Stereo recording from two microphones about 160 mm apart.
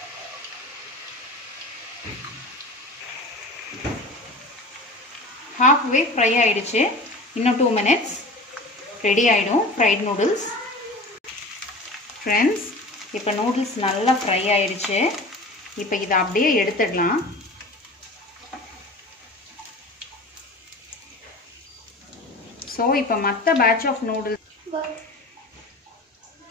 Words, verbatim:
halfway fry ஆயிடுச்சு. இன்னும் two minutes ready ஆயிடும் fried noodles. Friends, இப்போ noodles நல்லா fry ஆயிடுச்சு. இப்போ இத அப்படியே எடுத்துடலாம். So இப்போ மத்த batch of noodles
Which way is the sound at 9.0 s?
50° left (ahead or behind).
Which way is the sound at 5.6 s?
50° left (ahead or behind).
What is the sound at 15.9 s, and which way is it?
A woman's voice, 60° left (ahead or behind).